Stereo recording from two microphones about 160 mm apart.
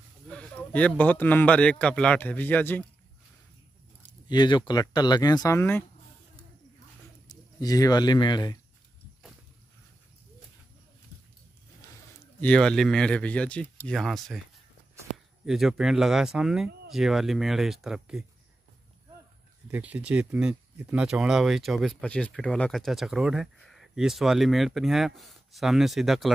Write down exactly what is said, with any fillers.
ये बहुत नंबर एक का प्लाट है भैया जी। ये जो कलेक्टर लगे हैं सामने, यही वाली मेड़ है, ये वाली मेड़ है भैया जी। यहाँ से ये जो पेड़ लगा है सामने, ये वाली मेड़ है इस तरफ की। देख लीजिए, इतनी इतना चौड़ा वही चौबीस पच्चीस फीट वाला कच्चा चक रोड है। इस वाली मेड़ पर यहाँ सामने सीधा कलेक्टर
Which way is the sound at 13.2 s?
5° left (ahead or behind).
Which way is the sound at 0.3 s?
10° left (ahead or behind).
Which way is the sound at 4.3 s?
30° left (ahead or behind).